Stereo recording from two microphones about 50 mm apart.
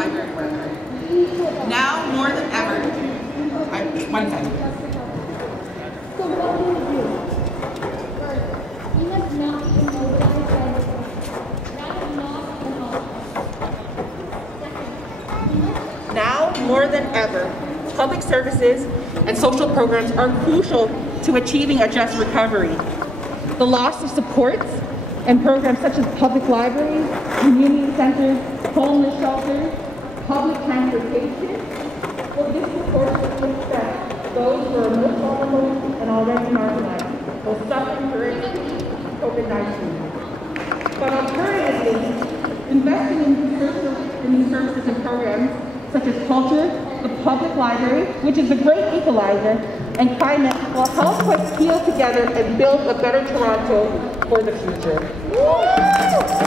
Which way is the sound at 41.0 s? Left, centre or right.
Centre.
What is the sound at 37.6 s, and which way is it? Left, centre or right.
Clip-clop, centre.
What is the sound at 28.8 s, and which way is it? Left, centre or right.
A woman's voice, right.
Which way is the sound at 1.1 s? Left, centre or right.
Left.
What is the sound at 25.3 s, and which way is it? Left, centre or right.
A woman's voice, right.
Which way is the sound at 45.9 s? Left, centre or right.
Right.